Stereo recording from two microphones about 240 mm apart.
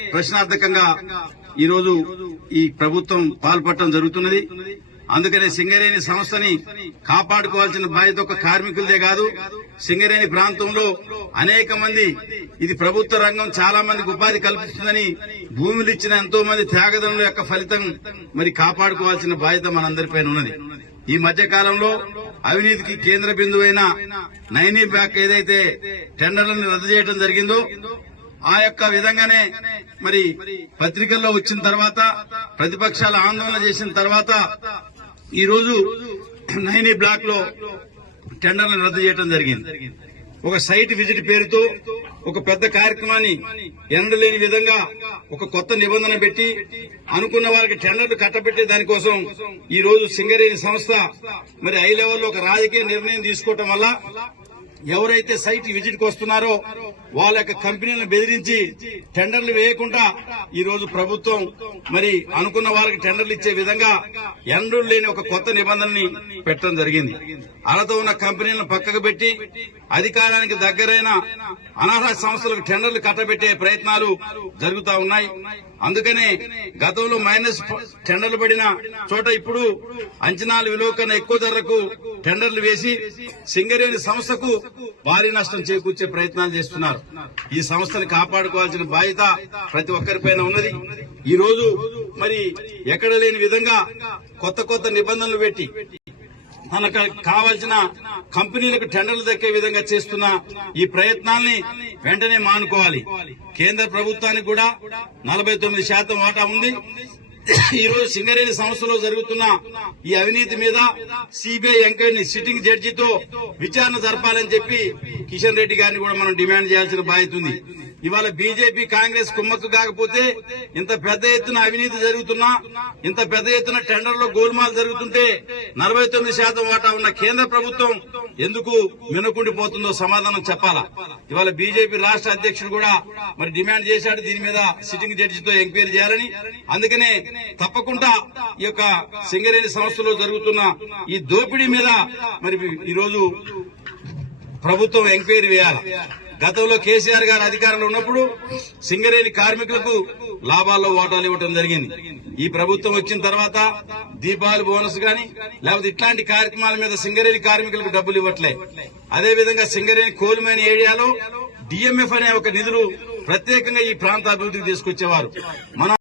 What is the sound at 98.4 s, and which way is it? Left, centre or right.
A man's voice, left.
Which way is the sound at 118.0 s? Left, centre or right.
Left.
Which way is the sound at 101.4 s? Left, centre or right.
Left.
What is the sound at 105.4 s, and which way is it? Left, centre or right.
A man's voice, left.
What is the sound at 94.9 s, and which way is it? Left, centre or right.
A man's voice, left.